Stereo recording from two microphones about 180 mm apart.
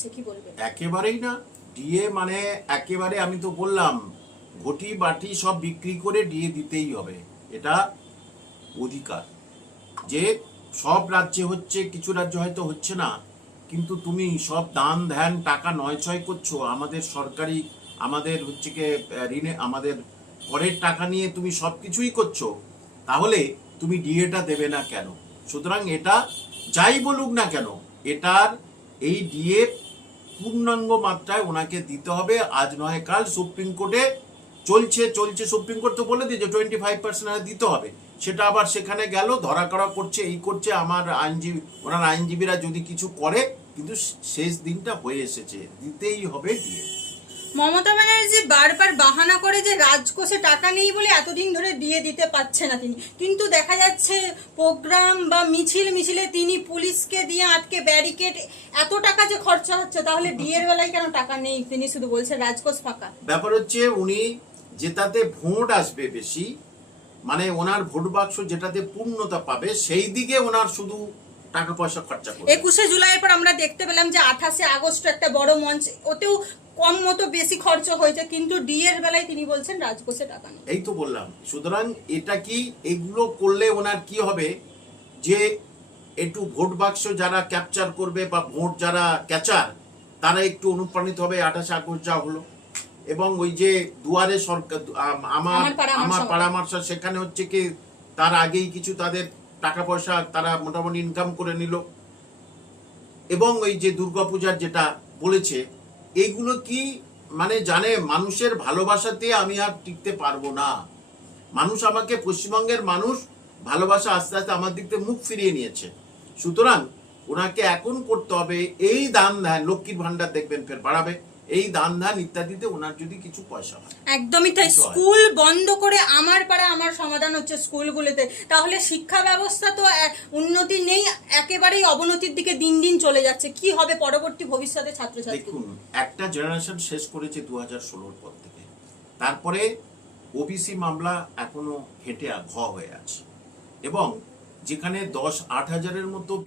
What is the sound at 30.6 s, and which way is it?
Speech, 10° right (ahead or behind).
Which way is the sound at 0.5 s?
5° right (ahead or behind).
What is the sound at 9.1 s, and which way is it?
A man's voice, 5° right (ahead or behind).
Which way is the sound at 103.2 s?
Centre (ahead or behind).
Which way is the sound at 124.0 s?
55° left (ahead or behind).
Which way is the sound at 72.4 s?
55° left (ahead or behind).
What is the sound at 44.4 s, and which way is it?
A man's voice, centre (ahead or behind).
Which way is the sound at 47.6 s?
45° left (ahead or behind).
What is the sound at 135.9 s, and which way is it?
Speech, 5° right (ahead or behind).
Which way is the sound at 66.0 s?
Centre (ahead or behind).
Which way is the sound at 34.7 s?
Centre (ahead or behind).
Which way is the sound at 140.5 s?
5° right (ahead or behind).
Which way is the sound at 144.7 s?
Centre (ahead or behind).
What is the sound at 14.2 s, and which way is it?
A man's voice, 5° right (ahead or behind).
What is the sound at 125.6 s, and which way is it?
Speech, 60° left (ahead or behind).